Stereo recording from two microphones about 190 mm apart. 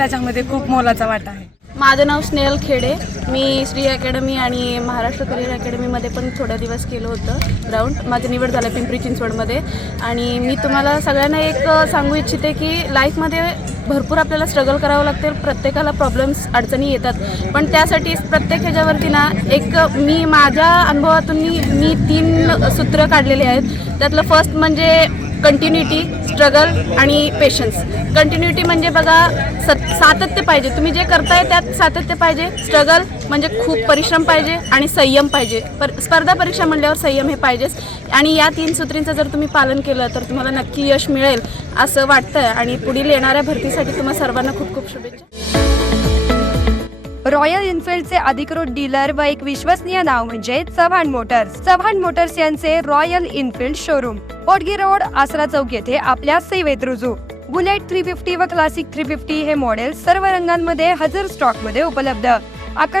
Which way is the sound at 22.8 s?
5° left (ahead or behind).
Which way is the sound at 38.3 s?
5° left (ahead or behind).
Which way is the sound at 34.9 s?
30° left (ahead or behind).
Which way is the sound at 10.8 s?
5° left (ahead or behind).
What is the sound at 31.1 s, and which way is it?
A woman's voice, 5° left (ahead or behind).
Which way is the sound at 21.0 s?
5° left (ahead or behind).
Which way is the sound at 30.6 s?
30° left (ahead or behind).